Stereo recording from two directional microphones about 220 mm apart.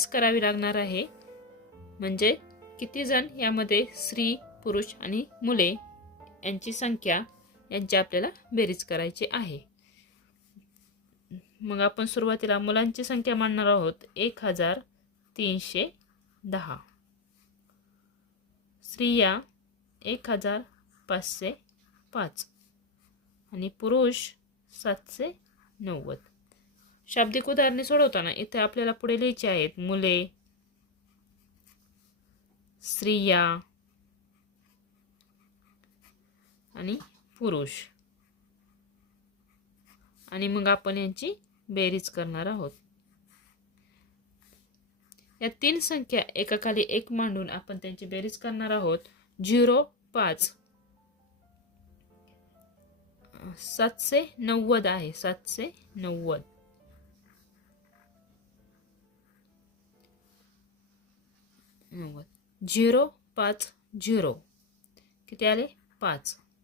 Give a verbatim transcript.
करावी लागणार आहे। म्हणजे किती जण यामध्ये स्त्री, पुरुष आणि मुले यांची संख्या यांची आपल्याला बेरीज करायची आहे। मग आपण सुरुवातीला मुलांची संख्या मांडणार आहोत एक हजार तीनशे दहा, स्त्रिया एक हजार पाचशे पाच आणि पुरुष सातशे नव्वद। शाब्दिक उदाहरणे सोडवताना इथे आपल्याला पुढे लिहायचे आहेत मुले, स्त्रिया आणि पुरुष आणि मग आपण यांची बेरीज करणार आहोत। या तीन संख्या एकाखाली एक मांडून आपण त्यांची बेरीज करणार आहोत। झिरो पाच सातशे नव्वद आहे, सातशे नव्वद नव्वद झिरो पाच झिरो किती आले पाच,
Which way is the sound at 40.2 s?
50° left (ahead or behind).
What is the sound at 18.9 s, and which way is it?
Speech, 55° left (ahead or behind).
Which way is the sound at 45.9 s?
45° left (ahead or behind).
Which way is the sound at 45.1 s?
45° left (ahead or behind).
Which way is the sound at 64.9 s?
50° left (ahead or behind).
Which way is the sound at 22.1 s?
60° left (ahead or behind).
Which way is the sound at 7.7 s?
45° left (ahead or behind).